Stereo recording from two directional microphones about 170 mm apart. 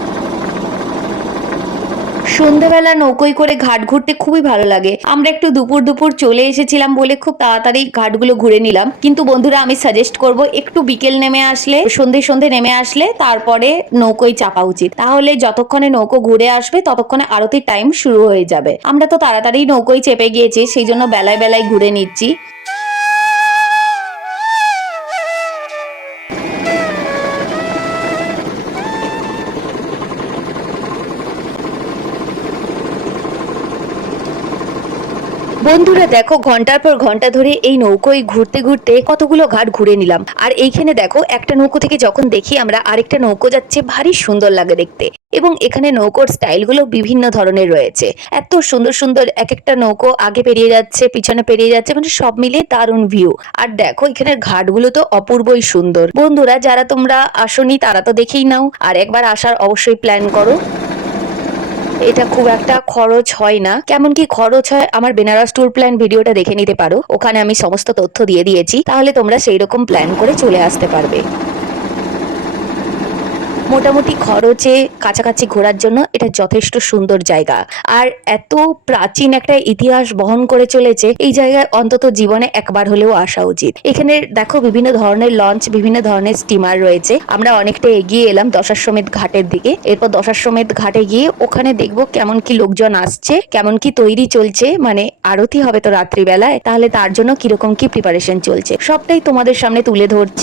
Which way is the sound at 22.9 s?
Centre (ahead or behind).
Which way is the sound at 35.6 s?
60° right (ahead or behind).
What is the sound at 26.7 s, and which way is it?
Vehicle, centre (ahead or behind).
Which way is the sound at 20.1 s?
40° right (ahead or behind).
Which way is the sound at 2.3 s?
50° right (ahead or behind).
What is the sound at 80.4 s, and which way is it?
Speech, 45° right (ahead or behind).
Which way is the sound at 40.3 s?
50° right (ahead or behind).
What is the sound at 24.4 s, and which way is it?
Music, centre (ahead or behind).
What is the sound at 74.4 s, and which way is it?
A woman's voice, 50° right (ahead or behind).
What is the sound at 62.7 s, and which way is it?
A woman's voice, 45° right (ahead or behind).